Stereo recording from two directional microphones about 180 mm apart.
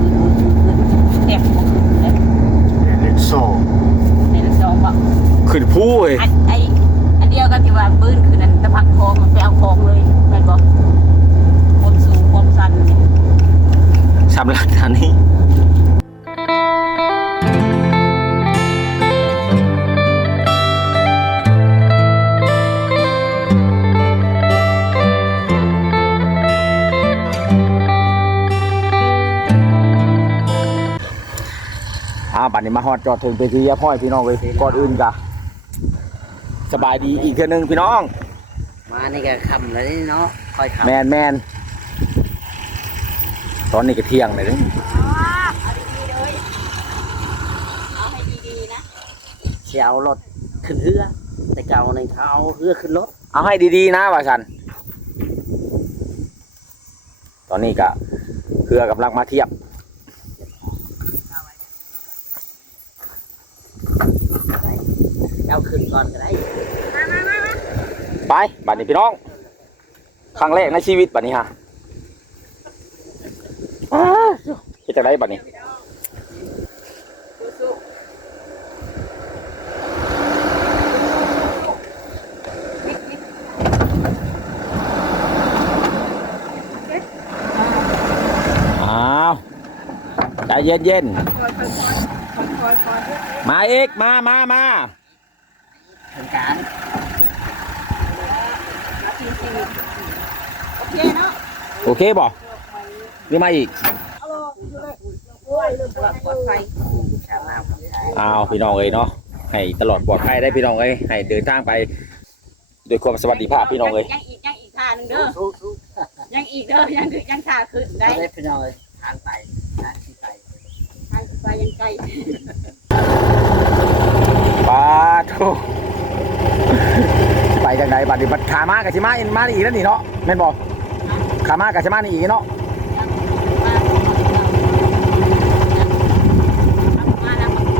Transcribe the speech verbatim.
เด็กเด็กสองเด็กสองบอกขึ้นผู้เลยไอ้อันเดียวกันที่ว่าปืนคือนั่นตะพักคลองไปเอาคลองเลยแม่บอกความสูงความสั้นสามหลักฐานนี้บัดนี้มาฮอดจอดถึงไปที่ยาพ่อยพี่น้องเลยก่อนอื่นกะสบายดีอีกเทื่อนึงพี่น้องมานี่ก็ค่ำแล้วนี่เนาะคอยค่ำแมนแมนตอนนี้ก็เที่ยงเลยนี่เอาดีๆเลยเอาให้ดีๆนะเสียเอารถขึ้นเรือแต่เก่าในเขาเอาเรือขึ้นรถเอาให้ดีๆนะว่าสันตอนนี้ก็เรือกำลังมาเทียบเอาขึ้นก่อนก็ได้ไปบัดนี้พี่น้องครั้งแรกในชีวิตบัดนี้ฮะจะจะได้บัดนี้อ้าวใจเย็นๆมาอีกมามามาทางการโอเคเนาะโอเคบ่หรือมาอีกอ้าวพี่น้องเอ้ยเนาะให้ตลอดปลอดภัยได้พี่น้องเอ้ยให้เดินทางไปโดยความสวัสดิภาพพี่น้องเอ้ยยังอีกยังอีกท่านึงเด้อยังอีกเด้อยังยังท่าขึ้นได้พี่น้องเอ้ยทางไปทางที่ไปทางไปยังไกลปาทุไปจากไหนบัดนี้บัดขามากับชิมาอินมาอีกแล้วนี่เนาะแม่นบอกขามากับชิมานี่อีกเนาะ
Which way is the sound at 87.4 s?
15° right (ahead or behind).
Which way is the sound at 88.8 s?
30° left (ahead or behind).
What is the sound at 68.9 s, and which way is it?
A man's voice, 10° right (ahead or behind).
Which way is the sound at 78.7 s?
20° right (ahead or behind).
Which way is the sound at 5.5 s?
5° right (ahead or behind).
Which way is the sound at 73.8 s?
15° right (ahead or behind).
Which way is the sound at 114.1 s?
75° right (ahead or behind).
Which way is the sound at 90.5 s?
30° left (ahead or behind).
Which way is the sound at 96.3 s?
70° right (ahead or behind).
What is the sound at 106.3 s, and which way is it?
Speech, 85° right.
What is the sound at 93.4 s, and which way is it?
Speech, 30° left (ahead or behind).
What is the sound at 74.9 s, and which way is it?
Speech, 40° left (ahead or behind).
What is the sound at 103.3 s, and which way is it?
Speech, 50° left (ahead or behind).